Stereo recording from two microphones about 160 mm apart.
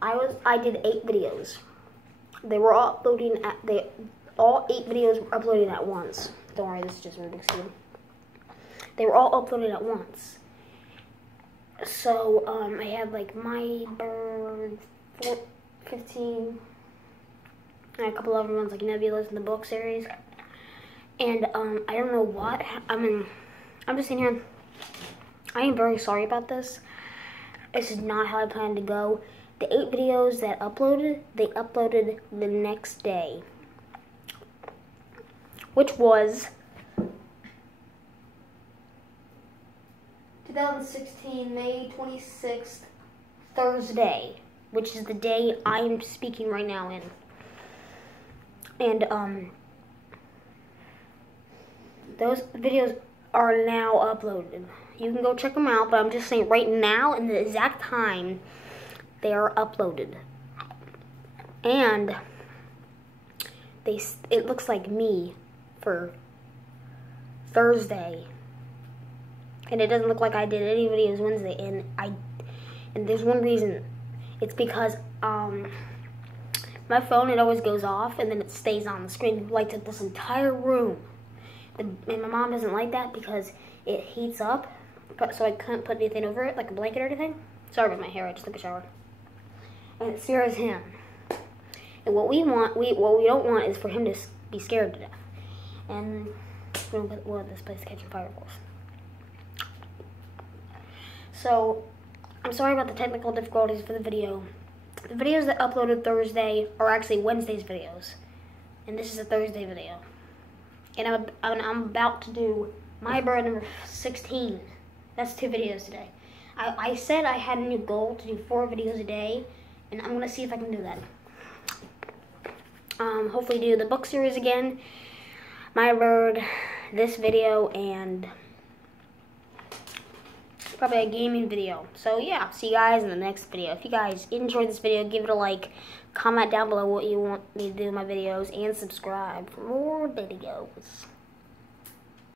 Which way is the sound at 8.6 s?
Centre (ahead or behind).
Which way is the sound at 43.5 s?
15° right (ahead or behind).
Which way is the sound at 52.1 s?
10° right (ahead or behind).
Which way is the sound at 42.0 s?
25° right (ahead or behind).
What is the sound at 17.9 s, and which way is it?
A woman's voice, 10° right (ahead or behind).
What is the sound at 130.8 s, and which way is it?
A woman's voice, 5° left (ahead or behind).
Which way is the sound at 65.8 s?
5° right (ahead or behind).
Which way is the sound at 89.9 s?
Centre (ahead or behind).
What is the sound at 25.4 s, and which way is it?
A woman's voice, centre (ahead or behind).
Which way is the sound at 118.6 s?
5° right (ahead or behind).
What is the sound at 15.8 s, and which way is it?
A woman's voice, 15° right (ahead or behind).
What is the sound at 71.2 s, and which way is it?
Speech, 10° right (ahead or behind).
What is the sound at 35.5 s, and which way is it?
Speech, 5° right (ahead or behind).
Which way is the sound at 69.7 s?
5° right (ahead or behind).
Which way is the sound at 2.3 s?
5° right (ahead or behind).